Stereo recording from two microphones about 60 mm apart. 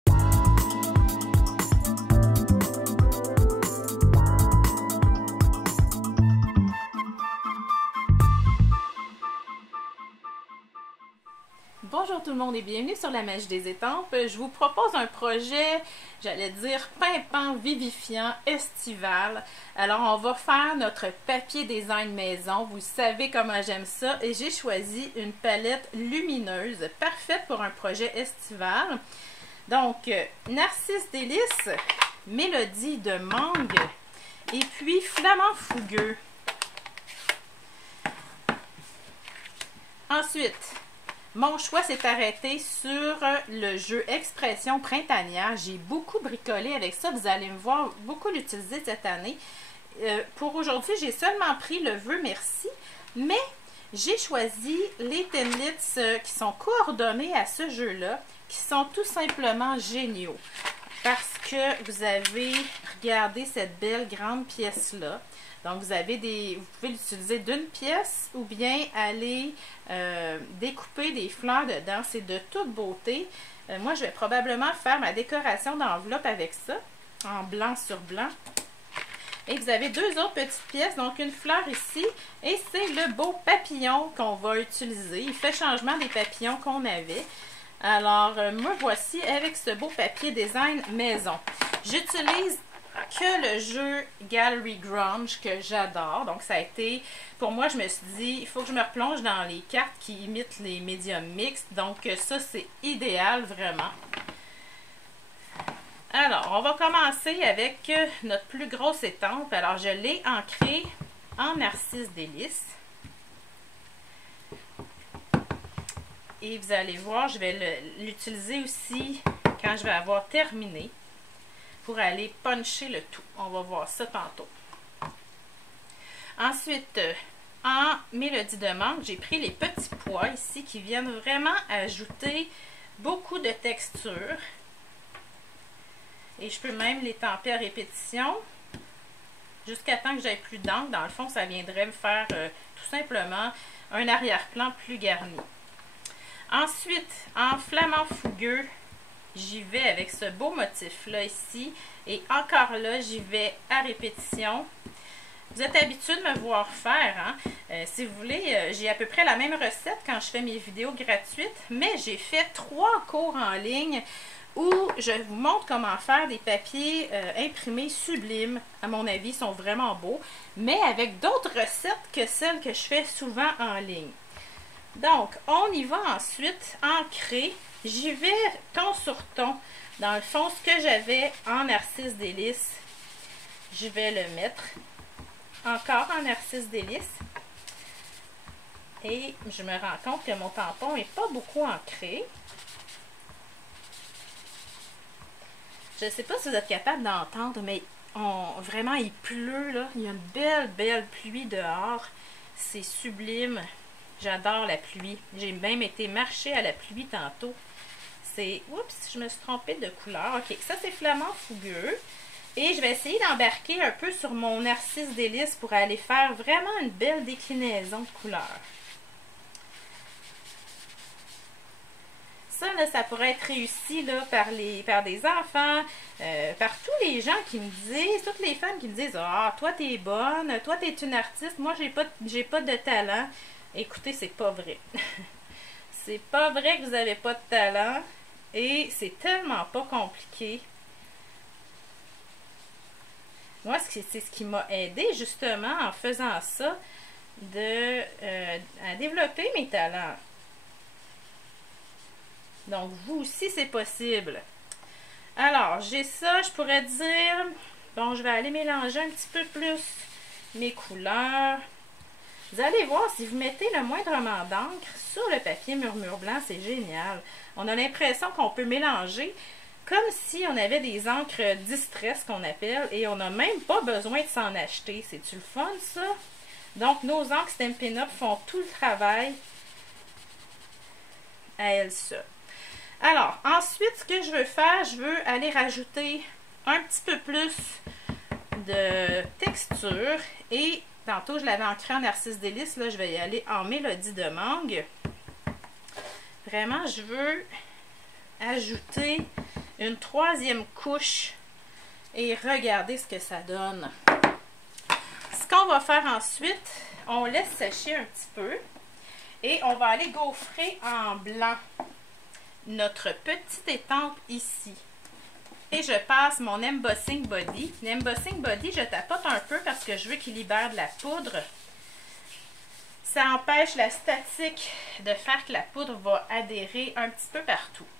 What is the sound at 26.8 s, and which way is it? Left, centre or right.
Speech, centre.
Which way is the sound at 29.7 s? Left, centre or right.
Right.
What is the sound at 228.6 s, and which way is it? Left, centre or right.
Speech, centre.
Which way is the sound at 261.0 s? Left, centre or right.
Right.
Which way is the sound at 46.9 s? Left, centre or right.
Centre.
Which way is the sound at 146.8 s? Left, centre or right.
Centre.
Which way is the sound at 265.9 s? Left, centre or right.
Centre.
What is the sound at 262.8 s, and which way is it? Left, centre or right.
A woman's voice, centre.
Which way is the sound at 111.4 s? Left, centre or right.
Right.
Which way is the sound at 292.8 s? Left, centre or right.
Right.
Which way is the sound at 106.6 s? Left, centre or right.
Right.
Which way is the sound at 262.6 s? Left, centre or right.
Right.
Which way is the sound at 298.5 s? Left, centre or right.
Right.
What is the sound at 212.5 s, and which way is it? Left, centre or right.
A woman's voice, right.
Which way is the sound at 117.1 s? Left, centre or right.
Centre.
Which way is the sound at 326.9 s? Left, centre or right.
Centre.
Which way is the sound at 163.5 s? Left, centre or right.
Centre.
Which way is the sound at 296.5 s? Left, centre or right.
Centre.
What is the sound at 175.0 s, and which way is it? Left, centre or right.
A woman's voice, right.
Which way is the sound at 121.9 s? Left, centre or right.
Centre.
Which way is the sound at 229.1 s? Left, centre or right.
Centre.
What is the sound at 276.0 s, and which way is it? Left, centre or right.
A woman's voice, right.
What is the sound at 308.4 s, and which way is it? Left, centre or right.
Speech, left.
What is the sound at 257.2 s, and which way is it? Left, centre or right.
Speech, centre.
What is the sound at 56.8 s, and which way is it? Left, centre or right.
Speech, right.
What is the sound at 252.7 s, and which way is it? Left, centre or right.
Speech, right.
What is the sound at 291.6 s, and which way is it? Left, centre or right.
Speech, right.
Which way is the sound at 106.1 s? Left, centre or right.
Centre.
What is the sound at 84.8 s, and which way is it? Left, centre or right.
Speech, right.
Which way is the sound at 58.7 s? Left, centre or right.
Right.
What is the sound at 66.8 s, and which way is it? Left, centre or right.
Speech, right.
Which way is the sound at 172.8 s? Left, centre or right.
Right.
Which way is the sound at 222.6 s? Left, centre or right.
Right.